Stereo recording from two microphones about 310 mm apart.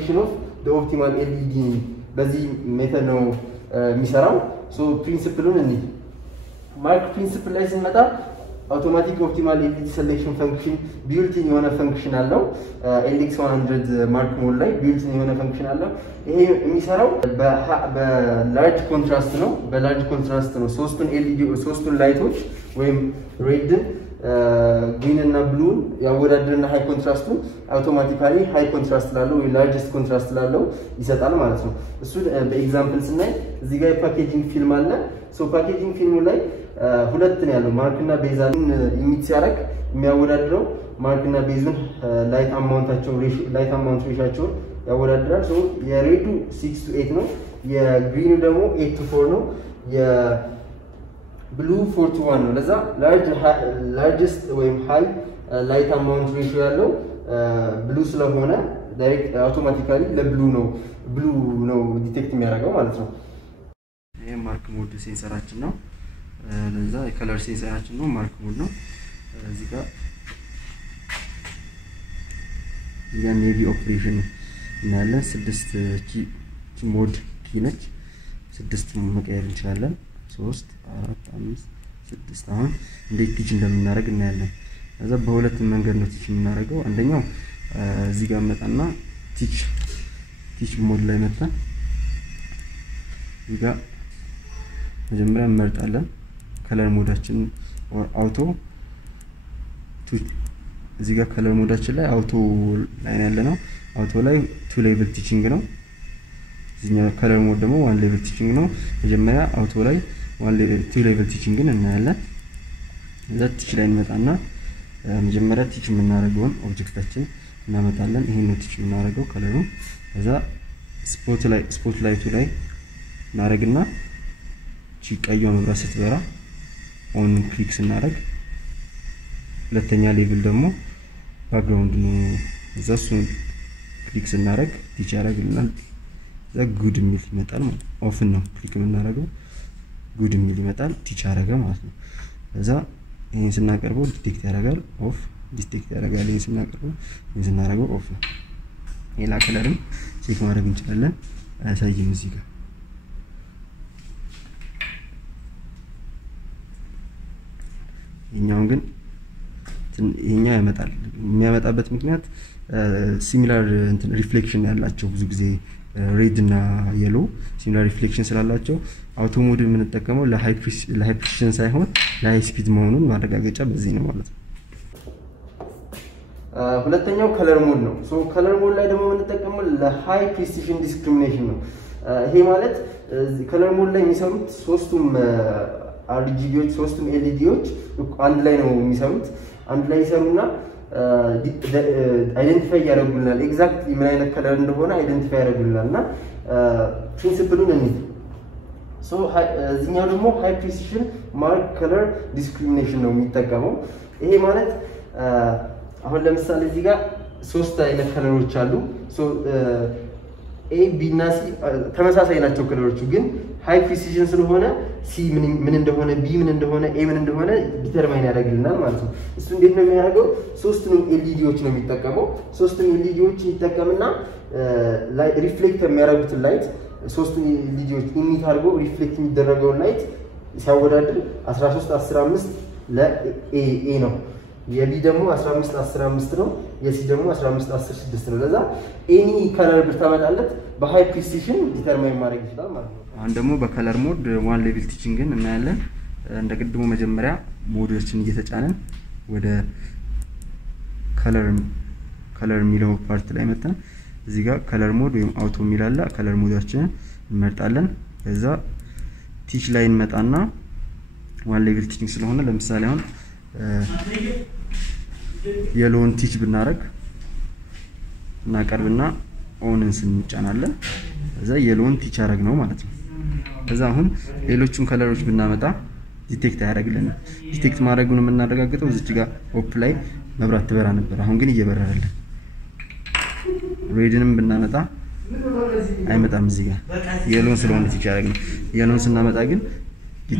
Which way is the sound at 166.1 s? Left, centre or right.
Centre.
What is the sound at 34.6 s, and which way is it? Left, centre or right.
A man's voice, centre.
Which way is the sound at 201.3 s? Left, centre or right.
Centre.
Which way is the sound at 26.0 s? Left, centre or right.
Centre.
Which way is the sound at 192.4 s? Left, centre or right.
Centre.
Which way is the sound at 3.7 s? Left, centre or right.
Centre.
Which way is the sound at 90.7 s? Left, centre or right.
Right.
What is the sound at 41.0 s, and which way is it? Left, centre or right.
A man's voice, centre.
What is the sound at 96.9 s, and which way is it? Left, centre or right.
Speech, right.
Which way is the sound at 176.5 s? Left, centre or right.
Centre.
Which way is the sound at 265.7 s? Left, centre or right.
Centre.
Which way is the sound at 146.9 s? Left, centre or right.
Centre.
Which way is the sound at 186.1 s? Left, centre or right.
Centre.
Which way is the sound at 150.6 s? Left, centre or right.
Right.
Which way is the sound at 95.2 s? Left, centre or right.
Centre.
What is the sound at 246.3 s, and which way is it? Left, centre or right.
Speech, centre.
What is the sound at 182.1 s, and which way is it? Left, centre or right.
A man's voice, centre.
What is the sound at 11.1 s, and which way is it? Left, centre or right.
A man's voice, centre.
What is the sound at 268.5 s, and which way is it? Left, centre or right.
A man's voice, centre.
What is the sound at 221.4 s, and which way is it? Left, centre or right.
Speech, centre.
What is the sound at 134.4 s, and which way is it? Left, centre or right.
Speech, centre.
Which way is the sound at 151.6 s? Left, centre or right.
Centre.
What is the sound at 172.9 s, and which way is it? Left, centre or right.
Speech, centre.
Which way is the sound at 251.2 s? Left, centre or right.
Centre.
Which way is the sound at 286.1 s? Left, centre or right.
Centre.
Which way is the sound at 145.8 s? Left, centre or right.
Right.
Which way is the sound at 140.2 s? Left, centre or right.
Centre.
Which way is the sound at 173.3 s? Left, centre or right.
Centre.